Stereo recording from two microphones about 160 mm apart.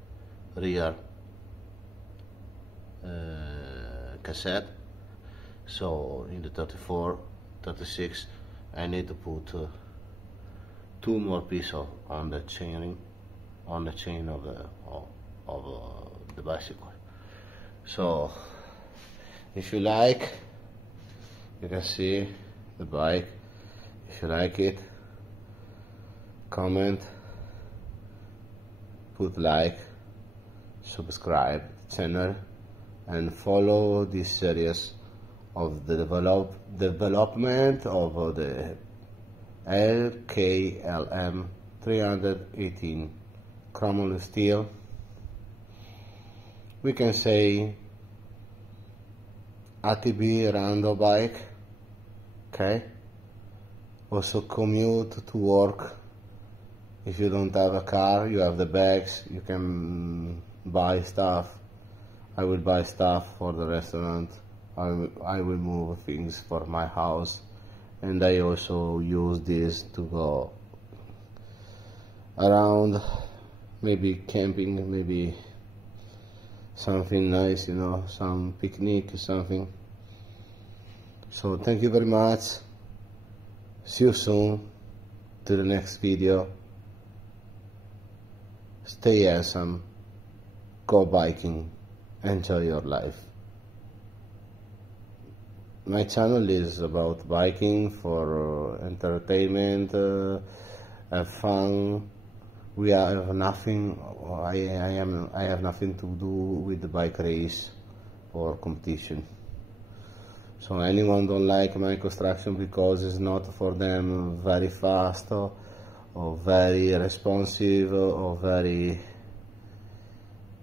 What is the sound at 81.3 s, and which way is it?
Speech, 20° right (ahead or behind).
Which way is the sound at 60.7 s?
15° right (ahead or behind).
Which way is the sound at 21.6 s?
10° right (ahead or behind).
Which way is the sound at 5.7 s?
Centre (ahead or behind).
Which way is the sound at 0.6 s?
Centre (ahead or behind).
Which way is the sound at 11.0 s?
10° right (ahead or behind).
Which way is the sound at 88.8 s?
20° right (ahead or behind).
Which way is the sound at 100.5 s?
15° right (ahead or behind).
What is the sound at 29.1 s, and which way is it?
A man's voice, 15° right (ahead or behind).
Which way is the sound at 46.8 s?
15° right (ahead or behind).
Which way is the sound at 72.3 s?
25° right (ahead or behind).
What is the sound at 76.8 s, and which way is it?
Speech, 20° right (ahead or behind).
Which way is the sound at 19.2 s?
10° right (ahead or behind).